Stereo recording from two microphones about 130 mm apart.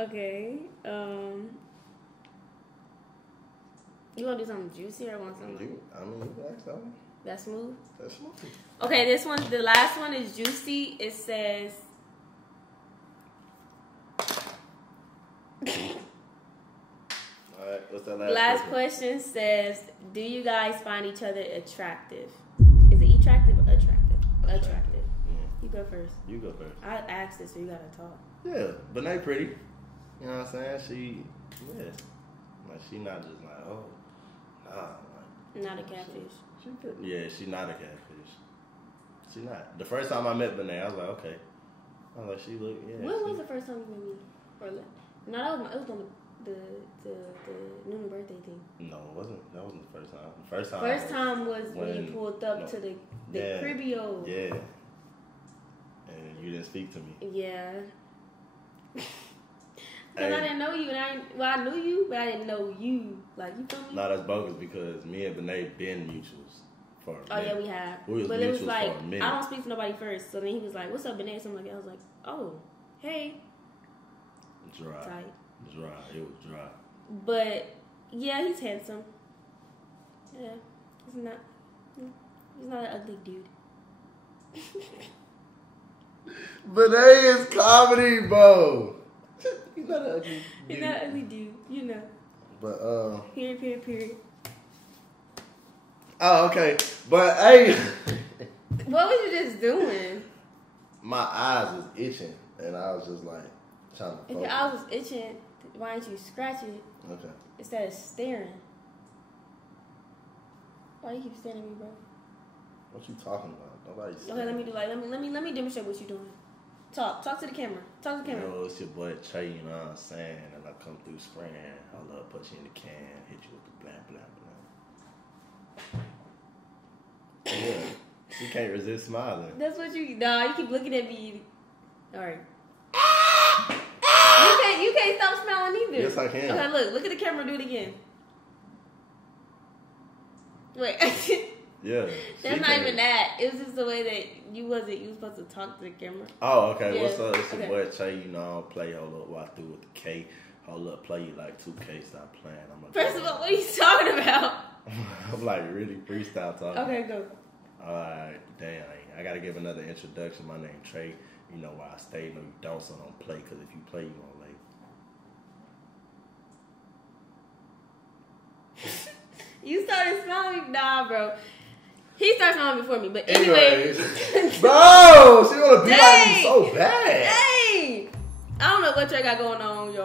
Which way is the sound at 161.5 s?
10° right (ahead or behind).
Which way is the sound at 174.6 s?
15° right (ahead or behind).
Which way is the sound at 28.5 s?
10° right (ahead or behind).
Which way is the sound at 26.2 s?
5° right (ahead or behind).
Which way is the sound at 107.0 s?
10° right (ahead or behind).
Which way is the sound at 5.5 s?
10° right (ahead or behind).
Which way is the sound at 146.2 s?
10° right (ahead or behind).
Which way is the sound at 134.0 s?
15° right (ahead or behind).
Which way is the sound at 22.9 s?
5° left (ahead or behind).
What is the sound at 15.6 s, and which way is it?
Cough, 5° left (ahead or behind).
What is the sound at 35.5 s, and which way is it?
A woman's voice, 5° left (ahead or behind).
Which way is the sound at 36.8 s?
10° right (ahead or behind).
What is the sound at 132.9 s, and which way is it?
Crow, 10° right (ahead or behind).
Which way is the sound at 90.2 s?
5° left (ahead or behind).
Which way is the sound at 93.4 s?
5° left (ahead or behind).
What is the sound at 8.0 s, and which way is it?
Speech, 10° right (ahead or behind).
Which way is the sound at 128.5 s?
10° right (ahead or behind).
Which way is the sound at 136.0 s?
10° right (ahead or behind).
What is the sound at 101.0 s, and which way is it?
Speech, 10° right (ahead or behind).